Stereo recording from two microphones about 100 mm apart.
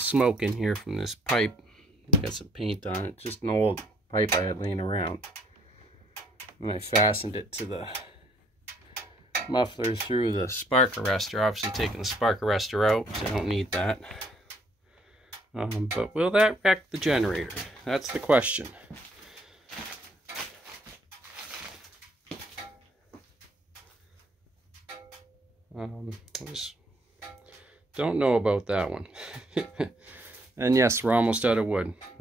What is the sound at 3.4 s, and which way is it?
Speech, 60° left (ahead or behind).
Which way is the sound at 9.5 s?
50° left (ahead or behind).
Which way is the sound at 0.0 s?
10° right (ahead or behind).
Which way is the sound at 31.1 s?
15° right (ahead or behind).